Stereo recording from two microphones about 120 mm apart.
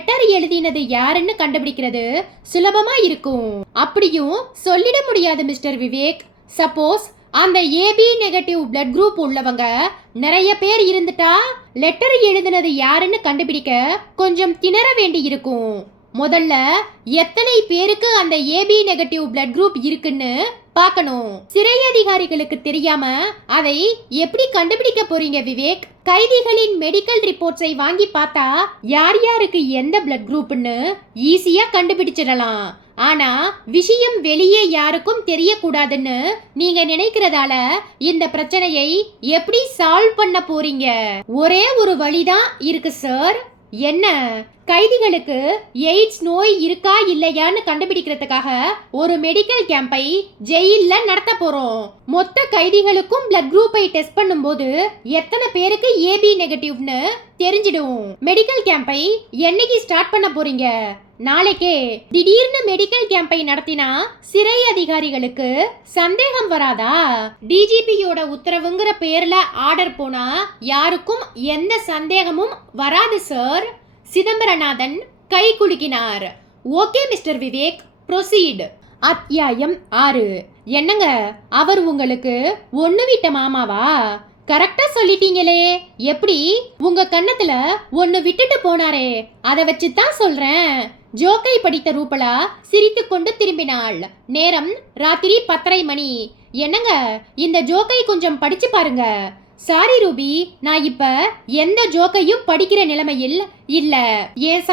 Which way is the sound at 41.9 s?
50° right (ahead or behind).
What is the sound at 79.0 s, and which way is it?
A woman's voice, 35° right (ahead or behind).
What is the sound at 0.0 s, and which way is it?
A woman's voice, 50° right (ahead or behind).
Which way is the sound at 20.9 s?
45° right (ahead or behind).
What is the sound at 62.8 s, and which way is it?
A woman's voice, 45° right (ahead or behind).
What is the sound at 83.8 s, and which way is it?
A woman's voice, 45° right (ahead or behind).